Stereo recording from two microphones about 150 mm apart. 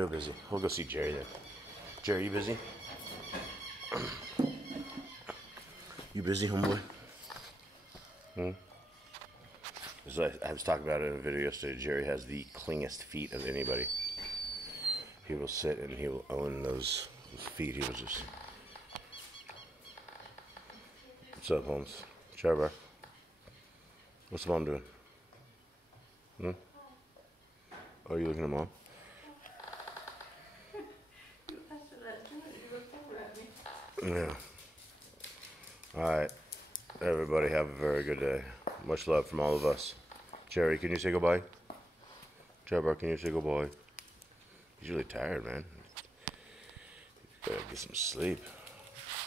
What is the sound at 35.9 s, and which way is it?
Speech, 5° right (ahead or behind).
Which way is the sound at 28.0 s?
Centre (ahead or behind).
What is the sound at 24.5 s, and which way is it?
Speech, 10° right (ahead or behind).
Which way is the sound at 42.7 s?
10° right (ahead or behind).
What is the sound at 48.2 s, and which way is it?
Speech, 5° right (ahead or behind).